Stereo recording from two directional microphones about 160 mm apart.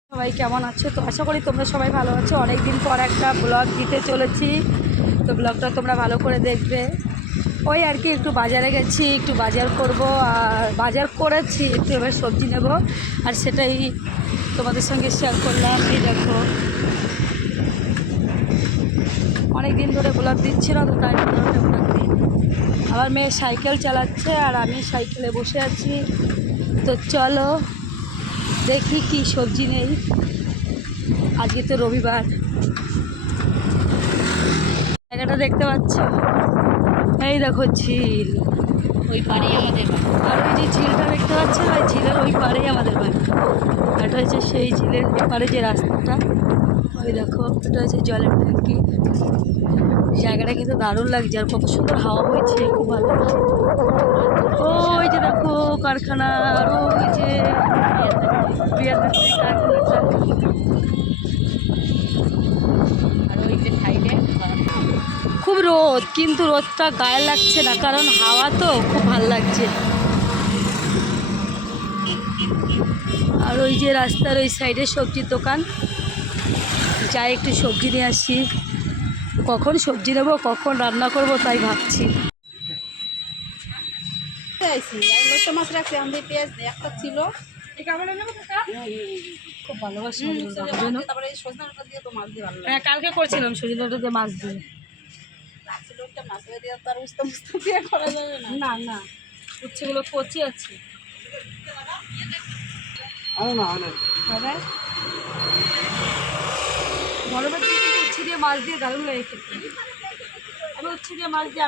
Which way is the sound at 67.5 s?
15° right (ahead or behind).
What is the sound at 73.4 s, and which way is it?
Speech, 10° right (ahead or behind).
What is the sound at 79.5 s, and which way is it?
Speech, 20° right (ahead or behind).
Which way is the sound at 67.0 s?
5° right (ahead or behind).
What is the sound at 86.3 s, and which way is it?
Music, 50° left (ahead or behind).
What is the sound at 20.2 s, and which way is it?
A woman's voice, 10° right (ahead or behind).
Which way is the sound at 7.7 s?
15° right (ahead or behind).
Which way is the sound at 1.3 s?
15° right (ahead or behind).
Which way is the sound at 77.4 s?
5° right (ahead or behind).